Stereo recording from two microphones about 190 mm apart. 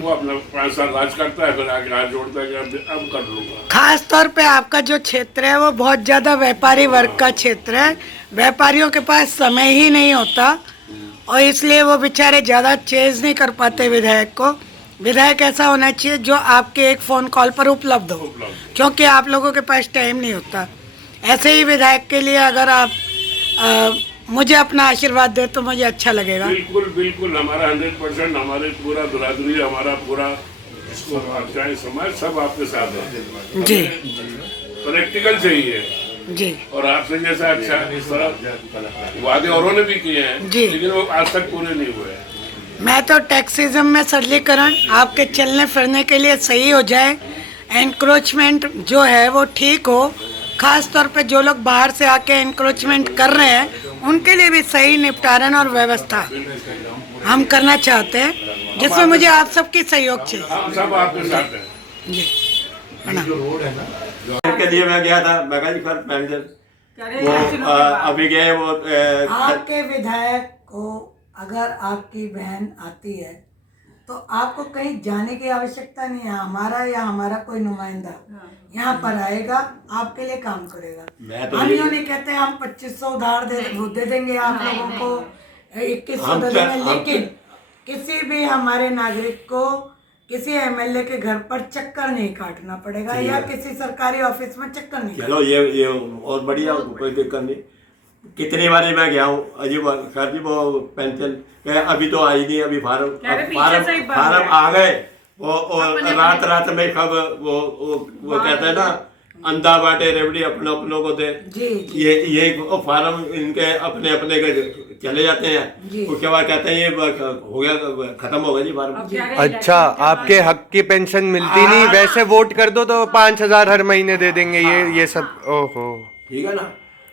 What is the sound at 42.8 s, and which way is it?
A woman's voice, 20° right (ahead or behind).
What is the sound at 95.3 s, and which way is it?
A man's voice, 25° right (ahead or behind).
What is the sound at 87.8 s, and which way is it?
Speech, 15° left (ahead or behind).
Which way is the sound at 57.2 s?
25° right (ahead or behind).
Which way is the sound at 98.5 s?
10° right (ahead or behind).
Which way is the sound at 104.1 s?
10° right (ahead or behind).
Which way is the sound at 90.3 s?
15° left (ahead or behind).